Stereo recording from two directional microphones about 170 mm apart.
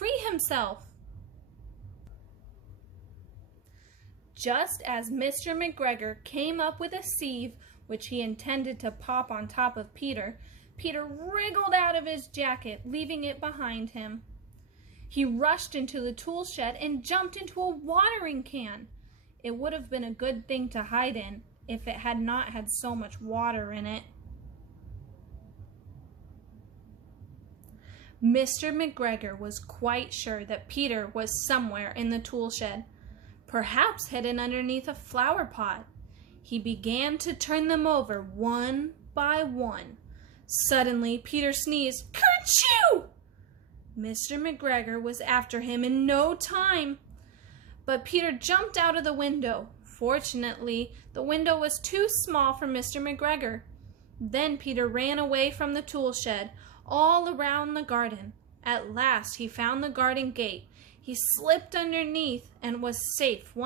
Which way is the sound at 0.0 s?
50° right (ahead or behind).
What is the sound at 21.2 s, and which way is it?
Speech, 45° right (ahead or behind).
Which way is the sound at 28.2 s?
50° right (ahead or behind).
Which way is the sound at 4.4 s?
45° right (ahead or behind).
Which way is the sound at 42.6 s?
50° right (ahead or behind).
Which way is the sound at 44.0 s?
50° right (ahead or behind).